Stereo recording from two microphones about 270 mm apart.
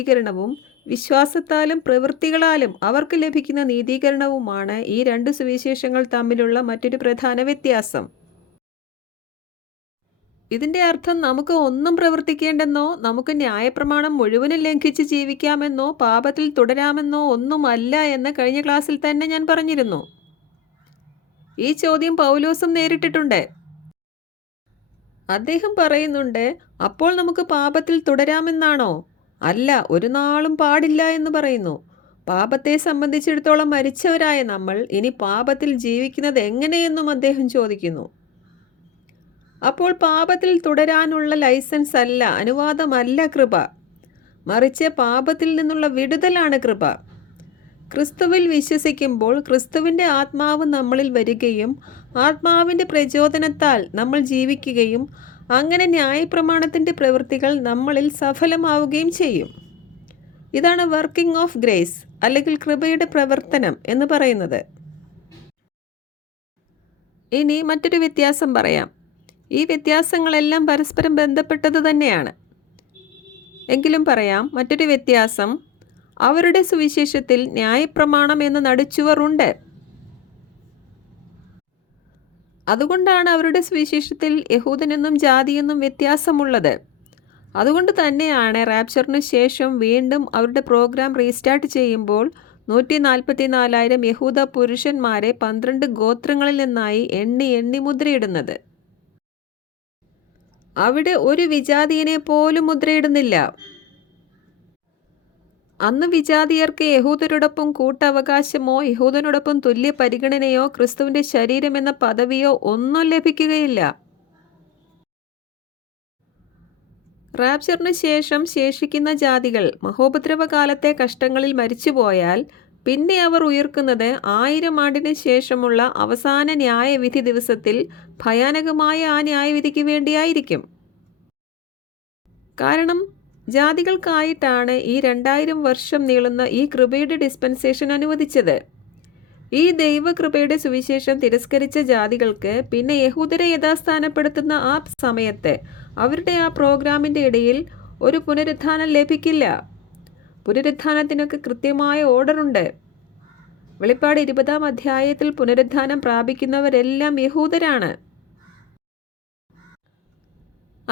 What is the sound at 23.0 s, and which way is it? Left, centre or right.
Speech, left.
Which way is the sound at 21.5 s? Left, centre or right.
Left.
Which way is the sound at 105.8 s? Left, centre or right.
Left.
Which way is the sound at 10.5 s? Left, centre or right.
Left.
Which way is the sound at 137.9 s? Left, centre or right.
Left.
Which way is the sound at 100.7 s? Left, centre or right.
Left.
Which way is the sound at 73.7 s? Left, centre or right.
Left.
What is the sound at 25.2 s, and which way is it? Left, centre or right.
A woman's voice, left.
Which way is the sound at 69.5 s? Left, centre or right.
Left.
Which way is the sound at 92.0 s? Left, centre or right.
Left.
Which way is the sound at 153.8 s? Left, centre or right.
Left.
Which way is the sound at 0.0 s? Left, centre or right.
Left.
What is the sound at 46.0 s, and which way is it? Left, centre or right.
A woman's voice, left.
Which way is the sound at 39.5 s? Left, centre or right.
Left.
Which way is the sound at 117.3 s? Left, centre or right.
Left.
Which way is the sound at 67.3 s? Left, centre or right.
Left.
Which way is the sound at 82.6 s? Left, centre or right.
Left.